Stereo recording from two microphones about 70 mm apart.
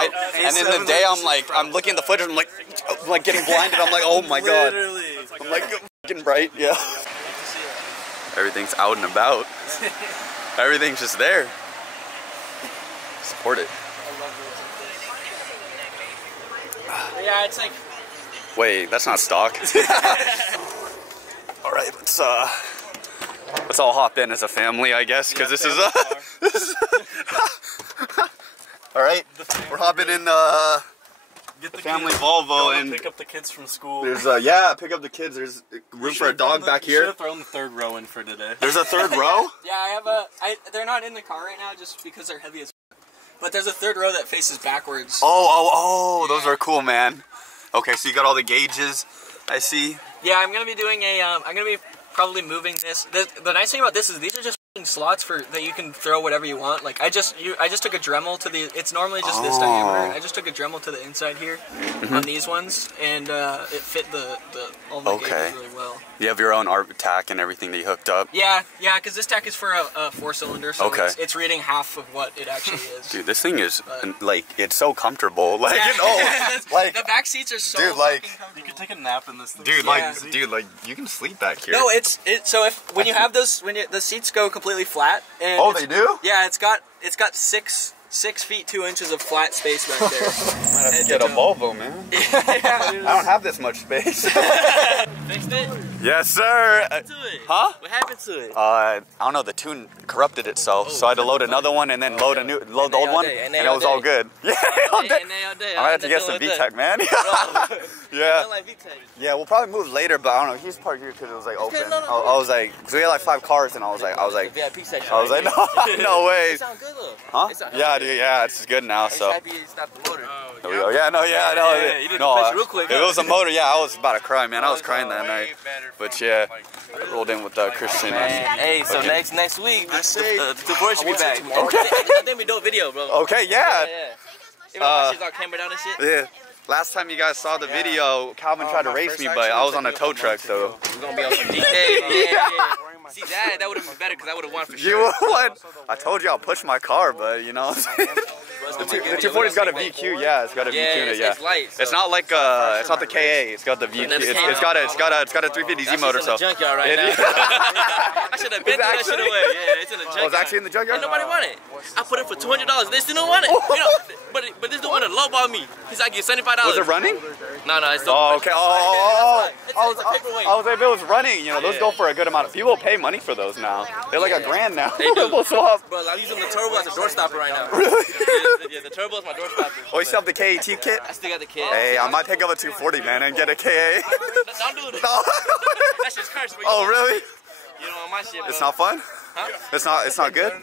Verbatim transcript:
And then the day I'm like, I'm looking at the footage, I'm like, I'm like getting blinded. I'm like, oh my god. I'm like, fucking bright, yeah. Everything's out and about. Everything's just there. Support it. Yeah, it's like. Wait, that's not stock. All right, let's uh, let's all hop in as a family, I guess, because this is uh. All right, we're hopping in uh, Get the, the family kids. Volvo and pick up the kids from school. There's uh, yeah, pick up the kids. There's room for a dog the, back here. You should have thrown the third row in for today. There's a third row? Yeah, I have a. I, they're not in the car right now just because they're heavy as. But there's a third row that faces backwards. Oh, oh, oh! Yeah. Those are cool, man. Okay, so you got all the gauges. I see. Yeah, I'm gonna be doing a. Um, I'm gonna be probably moving this. The, the nice thing about this is these are just slots for that you can throw whatever you want. Like I just you I just took a Dremel to the it's normally just oh. this diameter. I just took a Dremel to the inside here mm-hmm. on these ones, and uh, it fit the, the all the okay. gauges really well. You have your own A R B tack and everything that you hooked up? Yeah, yeah, because this tack is for a, a four cylinder, so okay. it's, it's reading half of what it actually is. Dude, this thing is but, like it's so comfortable. Like yeah. oh, like the back seats are so dude, like you could take a nap in this thing. Dude, yeah. like dude, like you can sleep back here. No, it's it so if when you have those when you, the seats go completely flat. And oh, they do? Yeah, it's got it's got six six feet two inches of flat space back there. Might have to get a Volvo, man. Yeah, dude. I don't have this much space. Fixed it? Yes, sir. What happened to it? Huh? What happened to it? Uh, I don't know. The tune corrupted itself, oh, so I had to load another one and then load a new, load the old one, and, and it was all good. Yeah, all day. I might have to get some V TEC, man. Yeah. Yeah, we'll probably move later, but I don't know. He's parked here because it was like open. No, no, no. I, I was like, because we had like five cars, and I was like, I was like, V I P section. I was like, no, no way. It sounds good though. Huh? Yeah, dude. Yeah, it's good now. So. Happy you stopped the motor. Oh, there we go. Yeah, no, yeah, no. Yeah, yeah, you did no, the real quick. If it was a motor, yeah, I was about to cry, man. I was crying that night. But yeah, I rolled in with uh, Christian. And, hey, so okay. next next week, I say the two boys should be back. Okay. I think we do a video, bro. Okay, yeah. Yeah. Even uh, she's all camera down and shit. Yeah. Last time you guys saw the yeah. video, Calvin oh, tried to race me, but I was on a tow truck, so. We're gonna be on some D K. Yeah, yeah. See that? That would have been better because I would have won for sure. You what? I told you I'll push my car, but you know. The two forty's got a V Q, yeah. It's got a yeah, V Q in it, yeah. It's light. So. It's not like uh, it's not the K A. It's got the V Q. It's, it's got a, it's got a, it's got a three fifty Z motor. So. Junkyard right now. I should have been through that shit away. Yeah, it's in the junkyard. Oh, it's actually in the junkyard. And nobody wanted it. I put it for two hundred dollars. They still don't want it. You know, but but this dude wanted to lowball me. He's like, "Give seventy-five dollars." Was it running? No, no, it's. Oh, okay. Oh, oh, oh. I was like, if it was running, you know, those go for a good amount of. People pay money for those now. They're like a grand now. They do. We'll swap. But I'm using the turbo as a door stopper right now. Really? Yeah, the turbo is my door stopper. Oh, you still have the K A T kit? I still got the kit. Hey, I might pick up a two forty, man, and get a K A. Don't do it. No. That shit's cursed. Oh, really? You don't want my shit, bro. It's not fun? Huh? It's not. It's not good.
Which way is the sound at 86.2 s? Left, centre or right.
Right.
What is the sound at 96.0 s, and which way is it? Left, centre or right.
Speech, left.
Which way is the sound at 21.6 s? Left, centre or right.
Left.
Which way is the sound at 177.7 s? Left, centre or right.
Left.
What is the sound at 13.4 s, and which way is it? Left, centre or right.
Speech, centre.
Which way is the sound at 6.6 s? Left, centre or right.
Left.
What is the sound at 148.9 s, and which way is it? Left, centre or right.
Speech, left.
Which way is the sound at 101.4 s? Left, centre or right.
Left.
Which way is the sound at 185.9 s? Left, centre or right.
Centre.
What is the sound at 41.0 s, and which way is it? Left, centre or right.
Speech, centre.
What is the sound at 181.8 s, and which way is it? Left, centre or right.
A man's voice, left.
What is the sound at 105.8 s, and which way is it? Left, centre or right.
Speech, left.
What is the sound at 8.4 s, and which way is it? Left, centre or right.
Speech, centre.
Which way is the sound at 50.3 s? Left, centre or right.
Left.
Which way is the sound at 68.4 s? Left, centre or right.
Centre.